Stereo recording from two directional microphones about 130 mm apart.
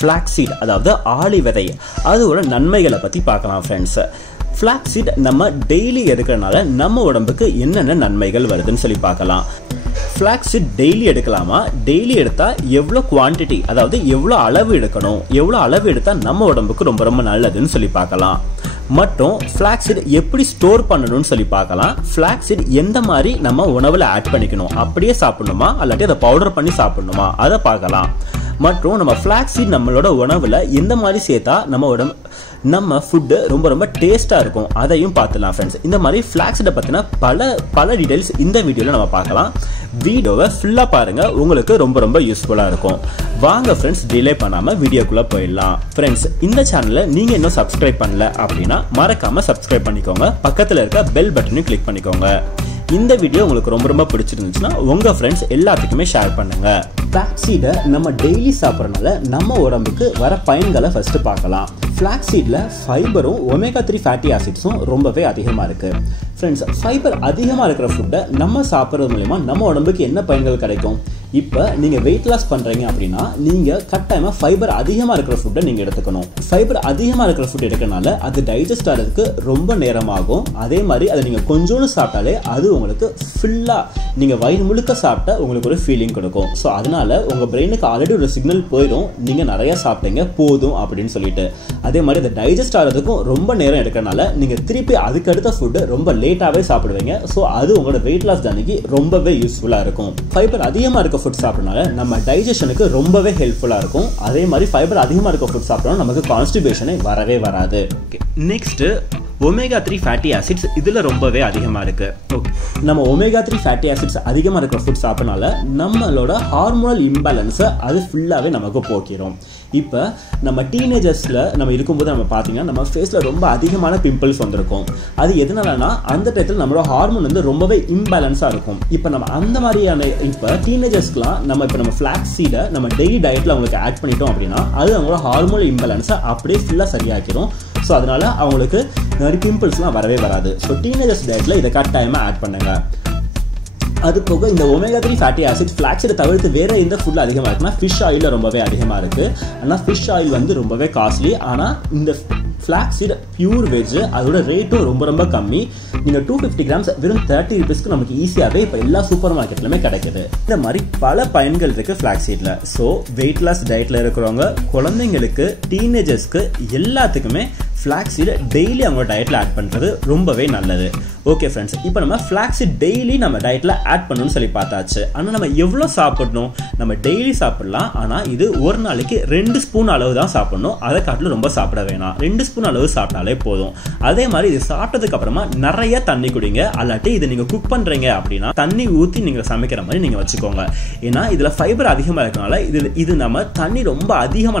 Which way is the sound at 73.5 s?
40° left (ahead or behind).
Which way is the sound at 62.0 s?
40° left (ahead or behind).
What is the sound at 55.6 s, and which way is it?
Speech, 55° left (ahead or behind).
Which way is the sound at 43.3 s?
50° left (ahead or behind).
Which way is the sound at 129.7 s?
40° left (ahead or behind).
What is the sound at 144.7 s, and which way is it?
Speech, 35° left (ahead or behind).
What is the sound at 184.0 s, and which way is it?
Speech, 20° left (ahead or behind).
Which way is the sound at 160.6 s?
20° left (ahead or behind).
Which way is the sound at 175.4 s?
20° left (ahead or behind).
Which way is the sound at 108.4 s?
10° left (ahead or behind).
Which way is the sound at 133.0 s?
40° left (ahead or behind).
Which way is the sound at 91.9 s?
40° left (ahead or behind).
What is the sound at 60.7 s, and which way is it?
Speech, 40° left (ahead or behind).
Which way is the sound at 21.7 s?
45° left (ahead or behind).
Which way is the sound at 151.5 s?
40° left (ahead or behind).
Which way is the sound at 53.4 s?
50° left (ahead or behind).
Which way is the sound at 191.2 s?
20° left (ahead or behind).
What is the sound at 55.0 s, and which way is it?
Speech, 40° left (ahead or behind).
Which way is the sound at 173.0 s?
20° left (ahead or behind).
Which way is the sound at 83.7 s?
45° left (ahead or behind).